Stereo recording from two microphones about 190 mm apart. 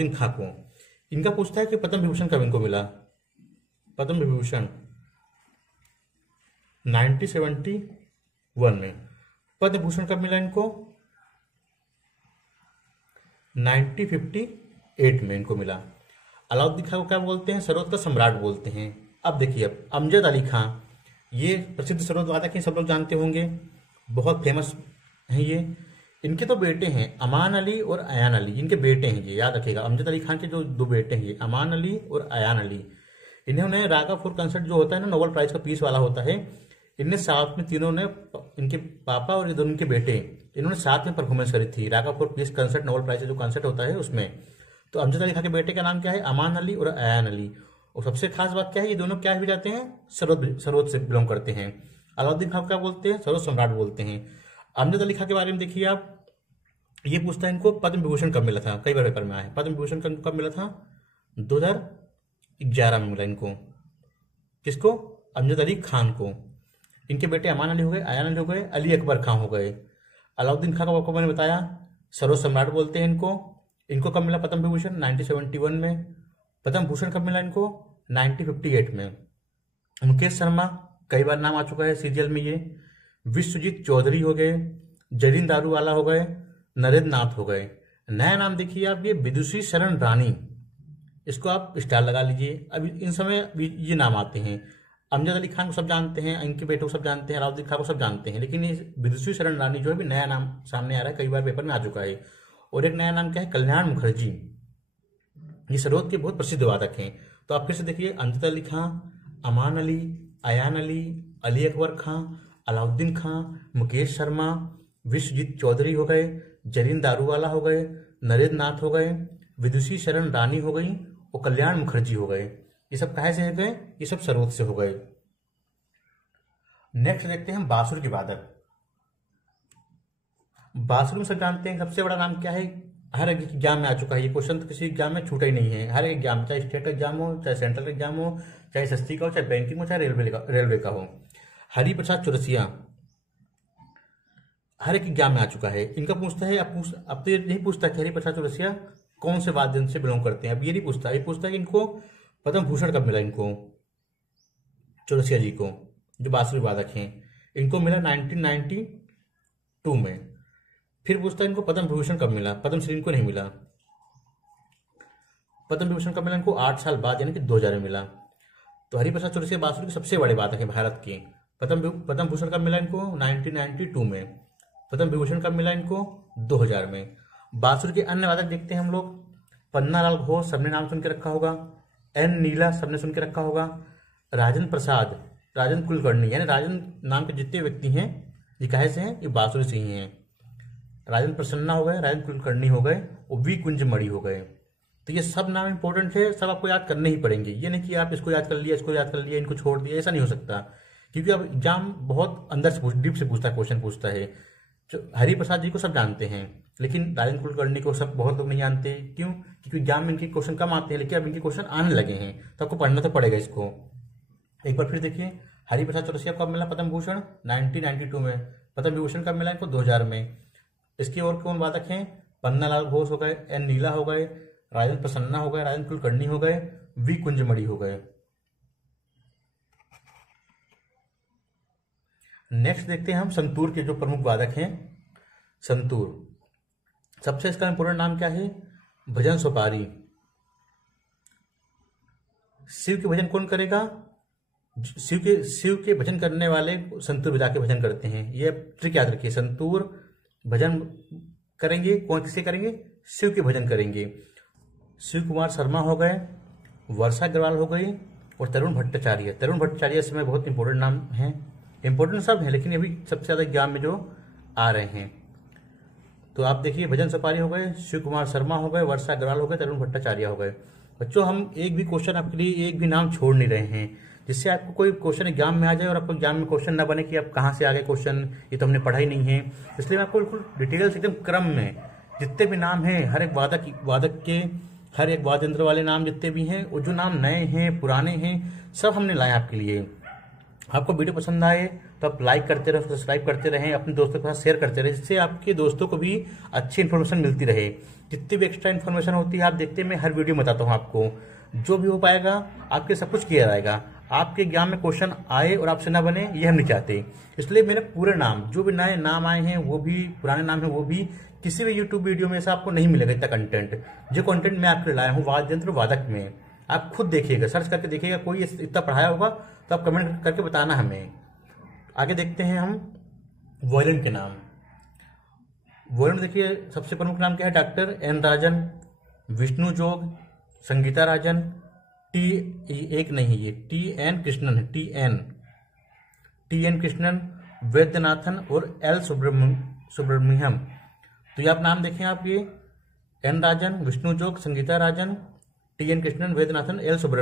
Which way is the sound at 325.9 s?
20° right (ahead or behind).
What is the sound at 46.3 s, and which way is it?
A man's voice, 25° right (ahead or behind).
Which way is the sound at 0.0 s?
35° right (ahead or behind).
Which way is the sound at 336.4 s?
25° right (ahead or behind).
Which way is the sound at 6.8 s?
30° right (ahead or behind).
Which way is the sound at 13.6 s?
30° right (ahead or behind).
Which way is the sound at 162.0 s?
30° right (ahead or behind).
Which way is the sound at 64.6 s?
35° right (ahead or behind).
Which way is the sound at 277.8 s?
20° right (ahead or behind).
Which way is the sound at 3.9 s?
30° right (ahead or behind).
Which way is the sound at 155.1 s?
30° right (ahead or behind).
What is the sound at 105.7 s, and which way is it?
Speech, 25° right (ahead or behind).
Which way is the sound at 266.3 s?
25° right (ahead or behind).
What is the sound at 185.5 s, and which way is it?
Speech, 20° right (ahead or behind).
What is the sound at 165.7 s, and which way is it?
A man's voice, 25° right (ahead or behind).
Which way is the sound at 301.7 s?
25° right (ahead or behind).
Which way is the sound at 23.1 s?
30° right (ahead or behind).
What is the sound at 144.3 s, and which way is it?
Speech, 25° right (ahead or behind).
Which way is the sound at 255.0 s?
25° right (ahead or behind).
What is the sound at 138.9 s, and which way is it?
Speech, 10° right (ahead or behind).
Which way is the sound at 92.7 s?
30° right (ahead or behind).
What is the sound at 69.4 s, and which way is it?
A man's voice, 25° right (ahead or behind).